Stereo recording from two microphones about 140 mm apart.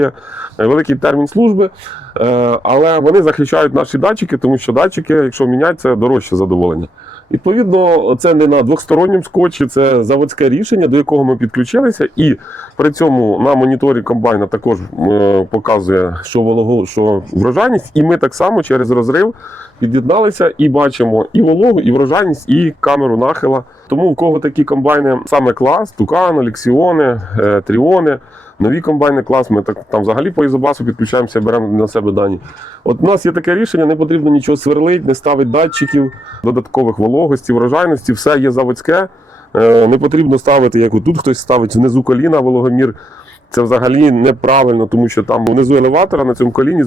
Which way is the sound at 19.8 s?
35° right (ahead or behind).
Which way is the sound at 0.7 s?
15° left (ahead or behind).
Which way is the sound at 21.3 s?
40° left (ahead or behind).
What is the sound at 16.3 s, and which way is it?
Speech, 40° right (ahead or behind).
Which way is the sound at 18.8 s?
20° left (ahead or behind).